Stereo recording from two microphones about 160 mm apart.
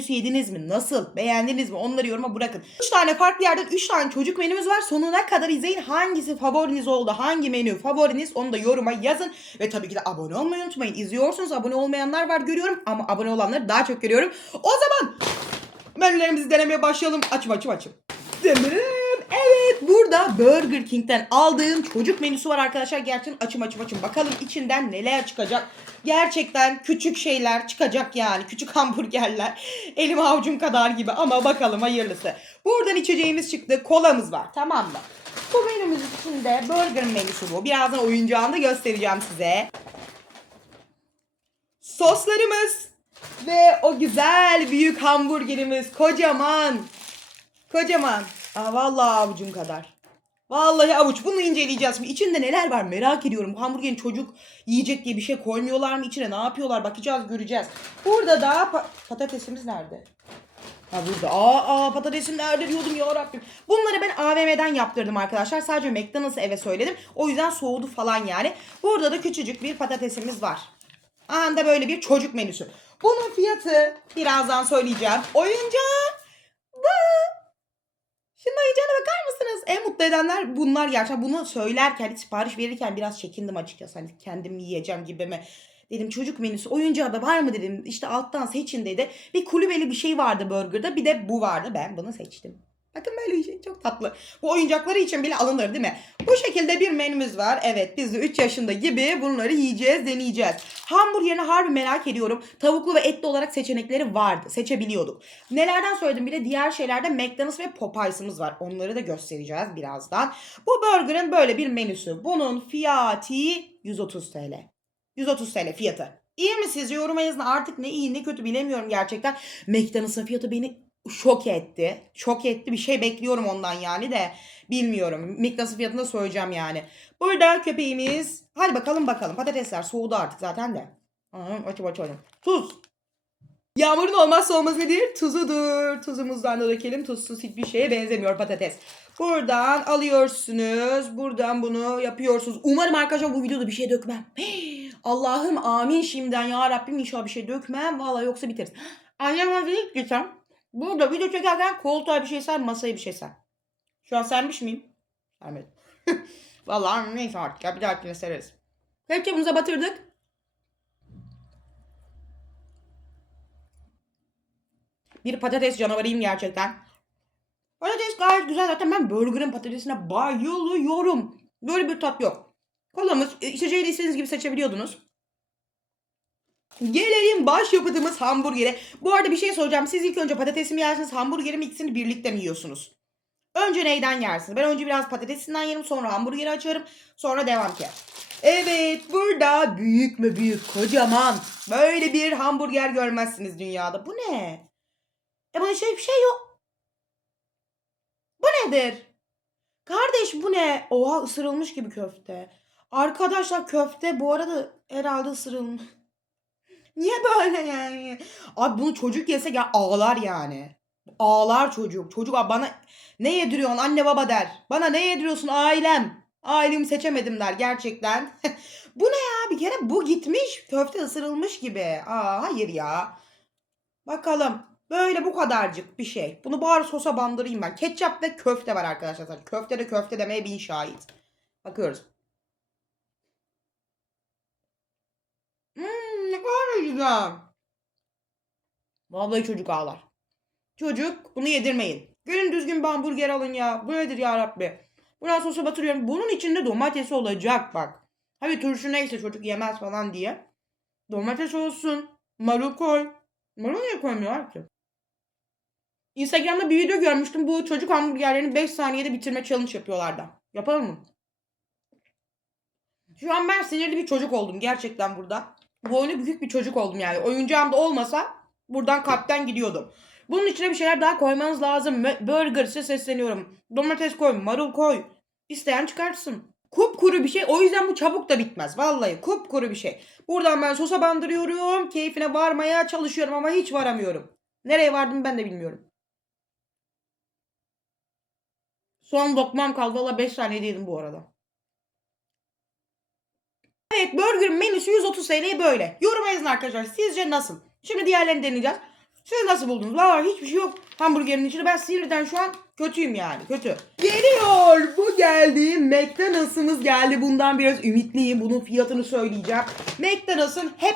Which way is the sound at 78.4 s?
5° left (ahead or behind).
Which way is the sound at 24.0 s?
Centre (ahead or behind).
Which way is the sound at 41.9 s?
Centre (ahead or behind).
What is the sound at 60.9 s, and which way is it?
Speech, 10° left (ahead or behind).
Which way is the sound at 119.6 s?
Centre (ahead or behind).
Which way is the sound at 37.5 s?
Centre (ahead or behind).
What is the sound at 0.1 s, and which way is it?
A woman's voice, centre (ahead or behind).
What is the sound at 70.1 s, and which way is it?
A woman's voice, 15° right (ahead or behind).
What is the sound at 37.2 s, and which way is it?
Speech, 20° left (ahead or behind).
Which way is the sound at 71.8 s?
Centre (ahead or behind).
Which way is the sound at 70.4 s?
Centre (ahead or behind).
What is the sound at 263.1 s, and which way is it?
Speech, centre (ahead or behind).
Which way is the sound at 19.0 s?
10° right (ahead or behind).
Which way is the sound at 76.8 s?
5° right (ahead or behind).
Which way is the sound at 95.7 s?
Centre (ahead or behind).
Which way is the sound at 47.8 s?
Centre (ahead or behind).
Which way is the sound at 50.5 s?
5° left (ahead or behind).